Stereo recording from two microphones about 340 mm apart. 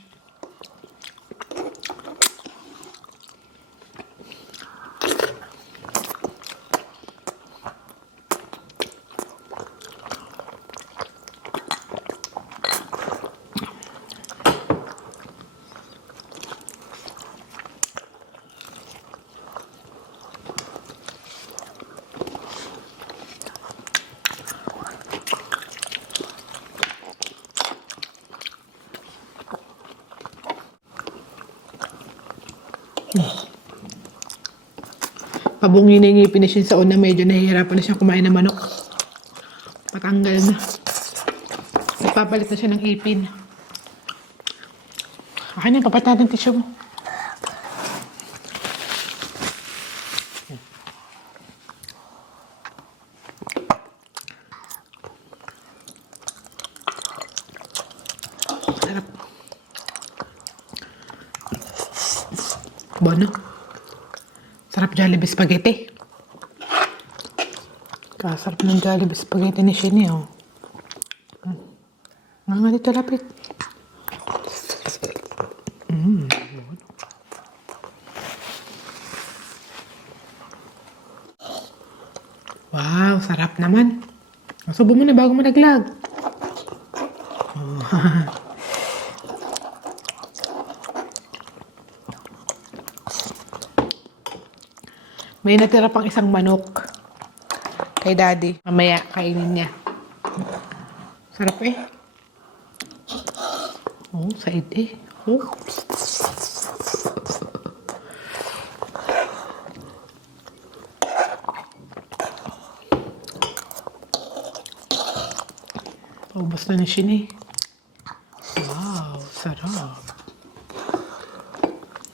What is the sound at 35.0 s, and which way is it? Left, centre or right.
Biting, right.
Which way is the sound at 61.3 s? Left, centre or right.
Right.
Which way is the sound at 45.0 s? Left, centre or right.
Left.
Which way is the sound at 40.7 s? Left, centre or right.
Right.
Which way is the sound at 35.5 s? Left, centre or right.
Left.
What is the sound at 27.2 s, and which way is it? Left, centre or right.
Biting, right.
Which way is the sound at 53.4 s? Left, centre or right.
Right.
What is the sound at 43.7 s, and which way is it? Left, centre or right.
Biting, left.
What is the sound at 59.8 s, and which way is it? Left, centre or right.
Chewing, right.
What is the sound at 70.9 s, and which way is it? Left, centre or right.
Chewing, right.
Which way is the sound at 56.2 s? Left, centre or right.
Right.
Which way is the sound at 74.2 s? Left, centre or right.
Centre.